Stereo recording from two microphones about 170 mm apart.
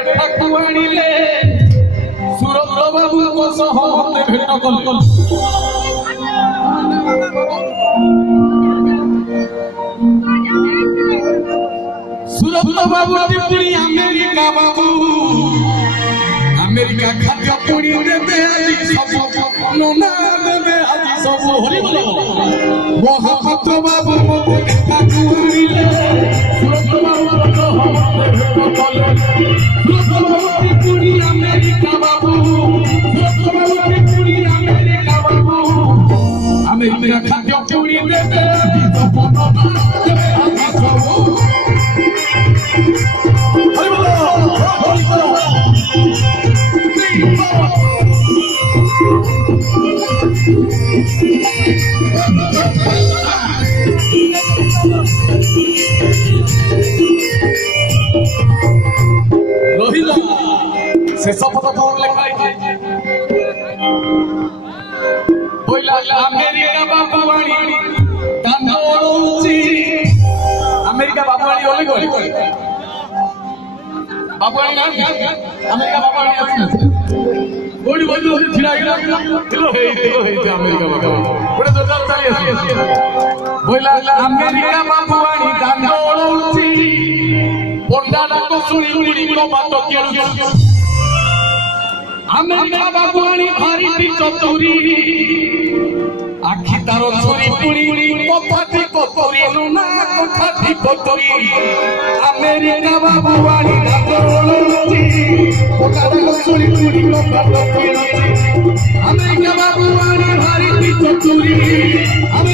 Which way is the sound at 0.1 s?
40° right (ahead or behind).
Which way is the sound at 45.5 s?
50° right (ahead or behind).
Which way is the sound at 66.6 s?
40° right (ahead or behind).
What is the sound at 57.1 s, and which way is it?
Music, 55° right (ahead or behind).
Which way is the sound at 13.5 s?
40° right (ahead or behind).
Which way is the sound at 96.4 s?
45° right (ahead or behind).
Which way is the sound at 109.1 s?
60° right (ahead or behind).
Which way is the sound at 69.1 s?
50° right (ahead or behind).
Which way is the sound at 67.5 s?
40° right (ahead or behind).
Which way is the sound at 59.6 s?
45° right (ahead or behind).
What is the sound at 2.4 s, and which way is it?
Music, 45° right (ahead or behind).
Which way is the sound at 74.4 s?
35° right (ahead or behind).